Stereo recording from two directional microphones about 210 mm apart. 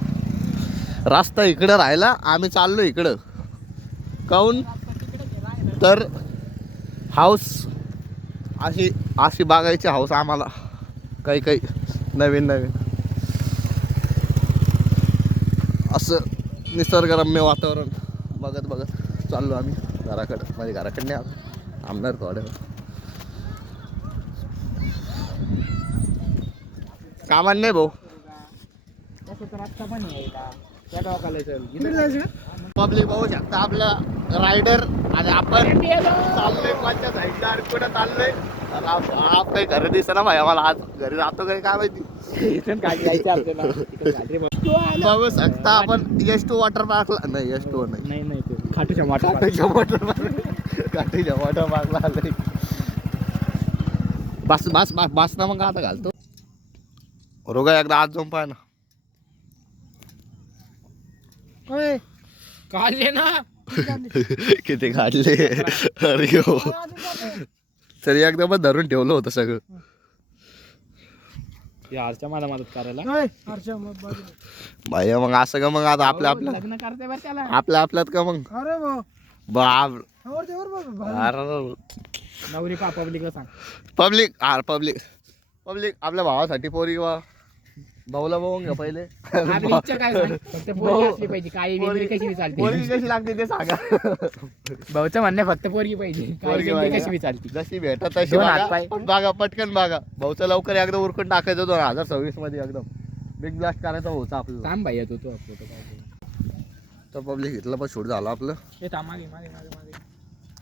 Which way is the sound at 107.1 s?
Centre (ahead or behind).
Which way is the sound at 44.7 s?
30° right (ahead or behind).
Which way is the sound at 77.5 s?
10° right (ahead or behind).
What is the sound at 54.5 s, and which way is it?
Speech, 20° right (ahead or behind).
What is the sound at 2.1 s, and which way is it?
Speech, 20° left (ahead or behind).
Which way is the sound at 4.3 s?
20° left (ahead or behind).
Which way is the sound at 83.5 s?
Centre (ahead or behind).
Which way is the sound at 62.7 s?
40° right (ahead or behind).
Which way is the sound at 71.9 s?
40° right (ahead or behind).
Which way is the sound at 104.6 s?
50° right (ahead or behind).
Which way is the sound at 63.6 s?
Centre (ahead or behind).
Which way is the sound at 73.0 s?
10° right (ahead or behind).